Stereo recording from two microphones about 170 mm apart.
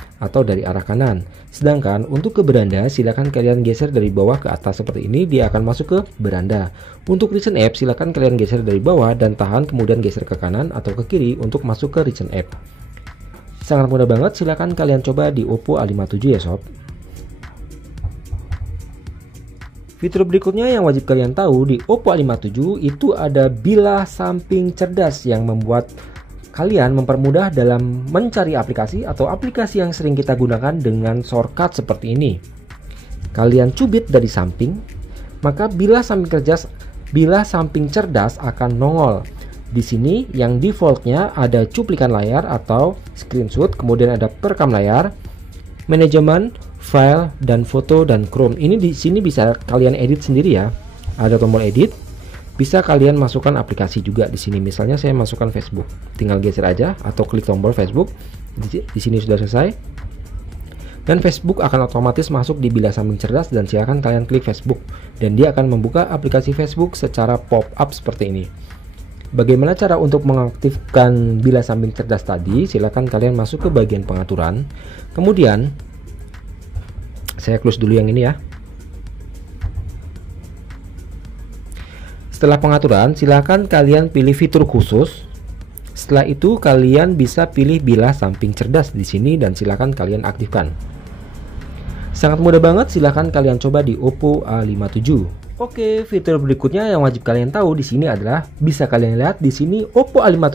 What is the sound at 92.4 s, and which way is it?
Speech, 25° right (ahead or behind).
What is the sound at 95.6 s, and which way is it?
Speech, 5° right (ahead or behind).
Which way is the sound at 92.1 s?
40° right (ahead or behind).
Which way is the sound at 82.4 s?
40° right (ahead or behind).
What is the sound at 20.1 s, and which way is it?
Speech, 5° right (ahead or behind).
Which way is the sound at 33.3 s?
25° right (ahead or behind).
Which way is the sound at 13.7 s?
25° right (ahead or behind).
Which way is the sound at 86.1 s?
50° right (ahead or behind).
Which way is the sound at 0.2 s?
30° right (ahead or behind).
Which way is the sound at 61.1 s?
40° right (ahead or behind).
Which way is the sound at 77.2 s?
50° right (ahead or behind).